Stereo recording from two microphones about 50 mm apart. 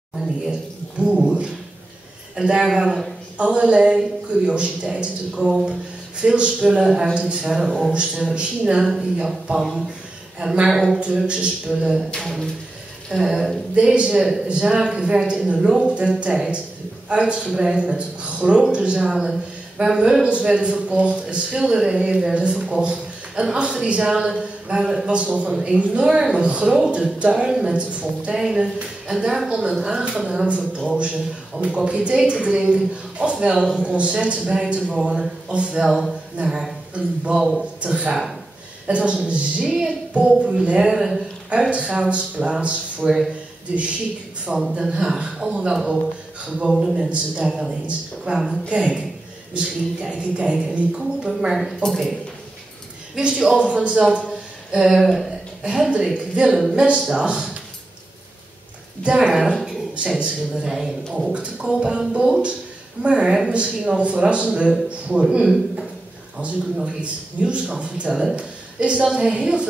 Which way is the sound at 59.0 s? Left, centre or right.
Centre.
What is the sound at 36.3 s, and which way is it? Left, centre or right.
A man's voice, right.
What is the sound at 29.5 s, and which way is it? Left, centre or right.
A woman's voice, centre.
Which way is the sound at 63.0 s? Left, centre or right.
Centre.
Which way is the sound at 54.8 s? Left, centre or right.
Centre.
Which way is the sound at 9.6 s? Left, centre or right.
Centre.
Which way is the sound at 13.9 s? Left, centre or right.
Right.